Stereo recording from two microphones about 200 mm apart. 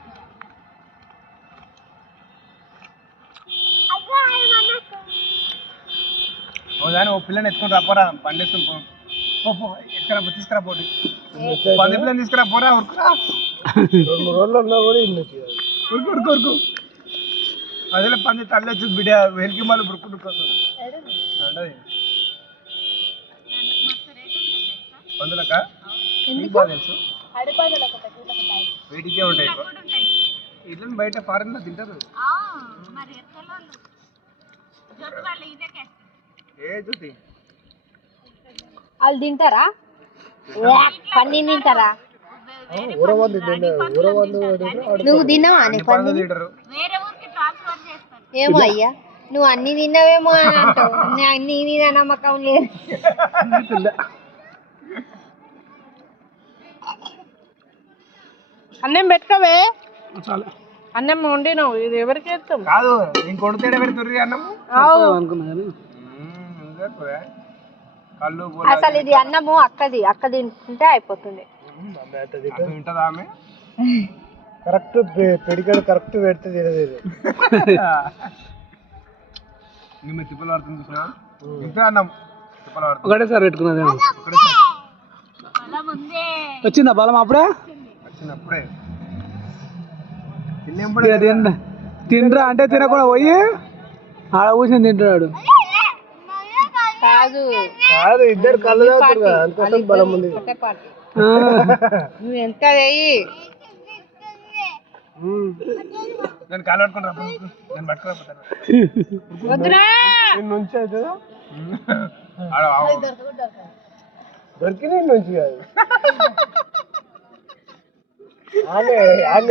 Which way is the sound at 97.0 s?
40° left (ahead or behind).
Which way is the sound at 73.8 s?
40° left (ahead or behind).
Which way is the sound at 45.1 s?
40° left (ahead or behind).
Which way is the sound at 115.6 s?
20° left (ahead or behind).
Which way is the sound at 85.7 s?
Centre (ahead or behind).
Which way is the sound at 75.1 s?
40° right (ahead or behind).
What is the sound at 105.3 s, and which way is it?
A child's voice, 30° right (ahead or behind).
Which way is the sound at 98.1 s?
50° right (ahead or behind).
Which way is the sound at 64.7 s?
20° left (ahead or behind).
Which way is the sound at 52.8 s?
15° left (ahead or behind).